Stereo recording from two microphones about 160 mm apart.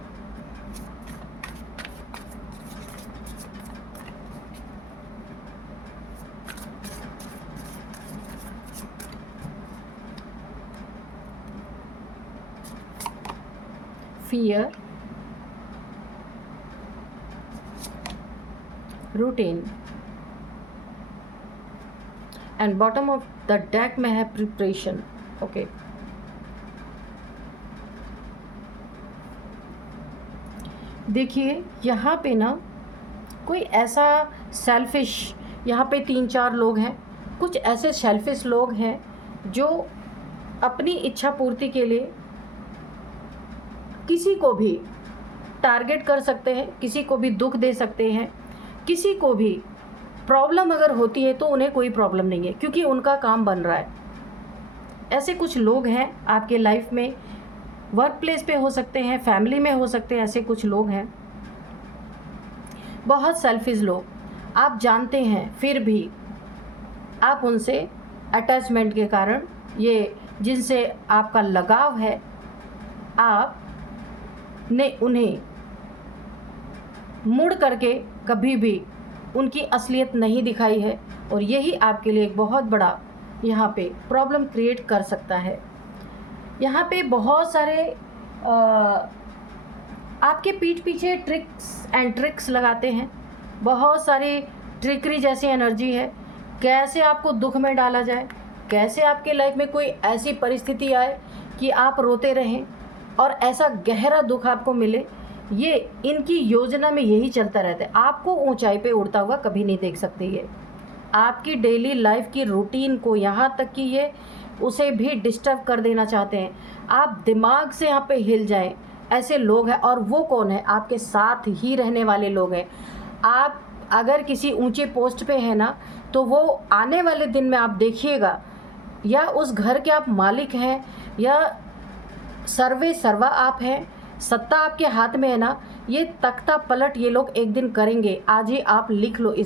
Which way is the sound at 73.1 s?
40° right (ahead or behind).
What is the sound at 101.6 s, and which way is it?
A woman's voice, 45° right (ahead or behind).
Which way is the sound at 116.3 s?
45° right (ahead or behind).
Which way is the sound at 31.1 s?
55° right (ahead or behind).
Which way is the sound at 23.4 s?
40° right (ahead or behind).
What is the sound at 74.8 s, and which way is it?
A woman's voice, 45° right (ahead or behind).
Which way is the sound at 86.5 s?
50° right (ahead or behind).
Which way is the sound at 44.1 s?
20° right (ahead or behind).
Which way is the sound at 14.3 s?
45° right (ahead or behind).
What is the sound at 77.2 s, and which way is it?
A woman's voice, 45° right (ahead or behind).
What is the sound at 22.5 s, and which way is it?
Speech, 40° right (ahead or behind).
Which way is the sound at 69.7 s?
40° right (ahead or behind).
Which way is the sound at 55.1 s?
40° right (ahead or behind).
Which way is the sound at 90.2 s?
45° right (ahead or behind).